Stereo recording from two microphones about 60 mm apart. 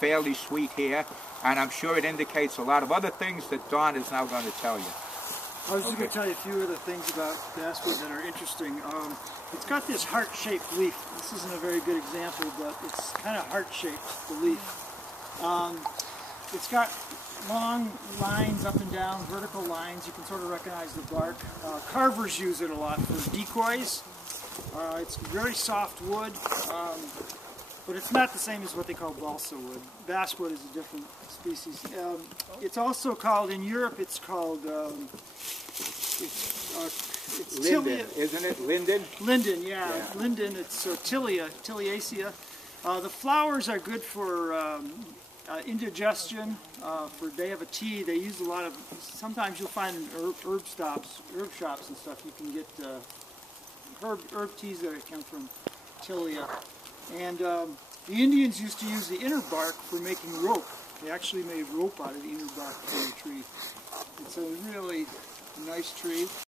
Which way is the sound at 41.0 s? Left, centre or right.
Centre.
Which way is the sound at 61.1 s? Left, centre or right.
Centre.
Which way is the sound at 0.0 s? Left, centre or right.
Centre.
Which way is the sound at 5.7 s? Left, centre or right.
Left.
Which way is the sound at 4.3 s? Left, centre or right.
Centre.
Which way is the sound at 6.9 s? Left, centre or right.
Centre.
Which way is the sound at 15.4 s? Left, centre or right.
Centre.